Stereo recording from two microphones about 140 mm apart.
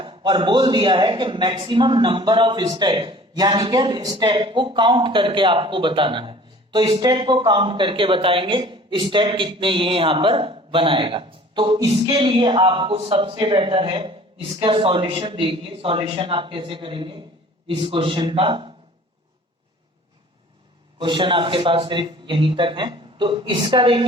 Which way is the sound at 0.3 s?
35° right (ahead or behind).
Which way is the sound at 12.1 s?
40° right (ahead or behind).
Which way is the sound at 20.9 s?
35° right (ahead or behind).